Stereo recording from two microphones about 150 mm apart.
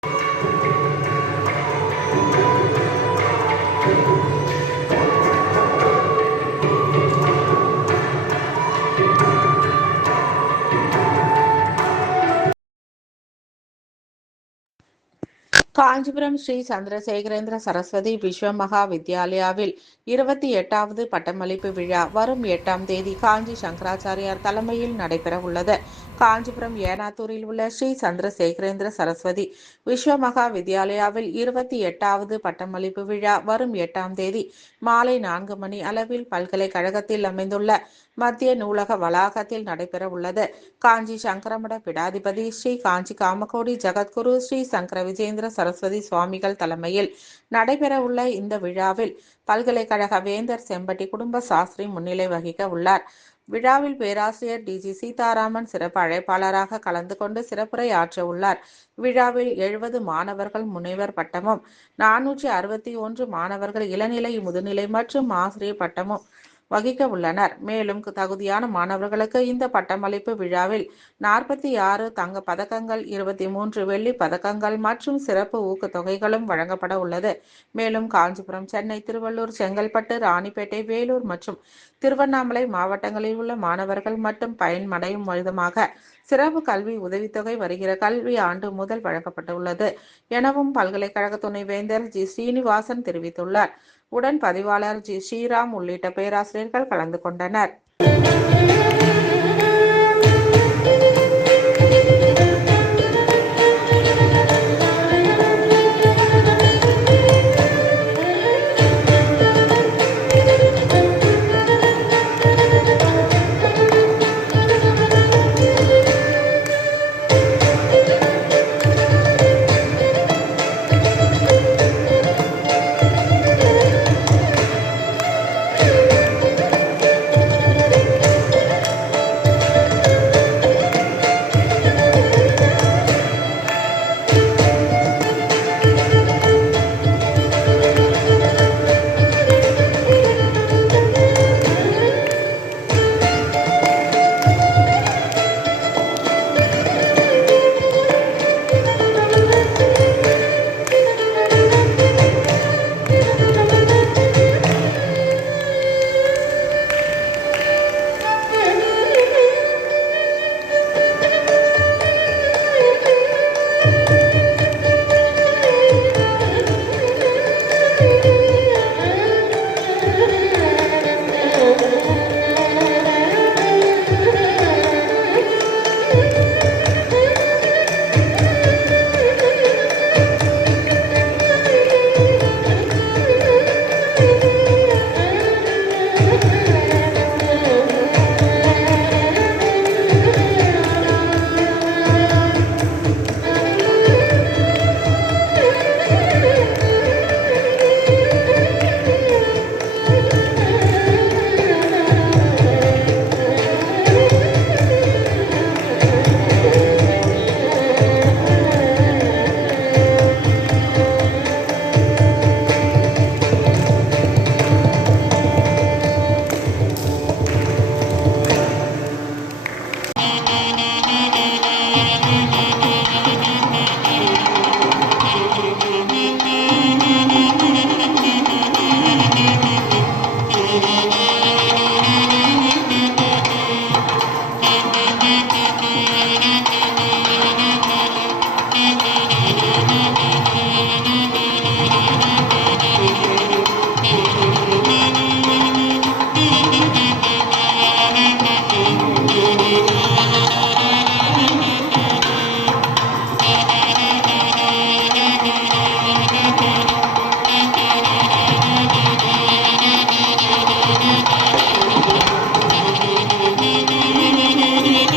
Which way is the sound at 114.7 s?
30° right (ahead or behind).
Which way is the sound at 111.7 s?
30° right (ahead or behind).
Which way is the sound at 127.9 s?
30° right (ahead or behind).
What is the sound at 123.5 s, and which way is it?
Music, 30° right (ahead or behind).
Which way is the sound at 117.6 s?
30° right (ahead or behind).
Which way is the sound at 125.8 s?
30° right (ahead or behind).